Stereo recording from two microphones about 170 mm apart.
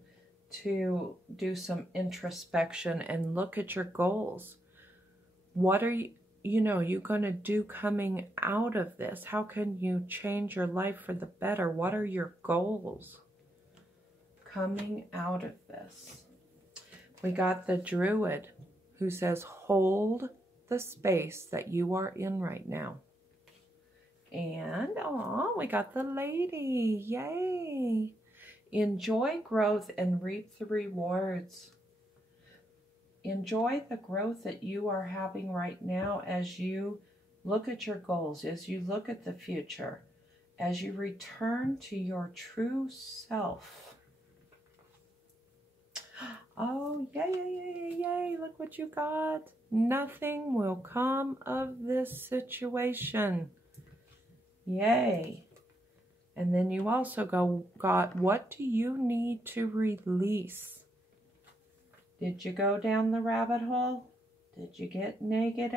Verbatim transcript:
to do some introspection and look at your goals. What are you, you know, you going to do coming out of this? How can you change your life for the better? What are your goals coming out of this? We got the Druid who says, hold the space that you are in right now. And, oh, we got the Lady. Yay. Enjoy growth and reap the rewards. Enjoy the growth that you are having right now as you look at your goals, as you look at the future, as you return to your true self. Oh, yay, yay, yay, yay, look what you got. Nothing will come of this situation. Yay. And then you also go, got, what do you need to release? Did you go down the rabbit hole? Did you get negative?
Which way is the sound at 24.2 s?
5° right (ahead or behind).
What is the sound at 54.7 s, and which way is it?
Speech, centre (ahead or behind).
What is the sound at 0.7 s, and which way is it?
Speech, centre (ahead or behind).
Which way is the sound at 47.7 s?
10° right (ahead or behind).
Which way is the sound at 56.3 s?
5° right (ahead or behind).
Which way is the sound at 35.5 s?
Centre (ahead or behind).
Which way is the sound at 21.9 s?
15° right (ahead or behind).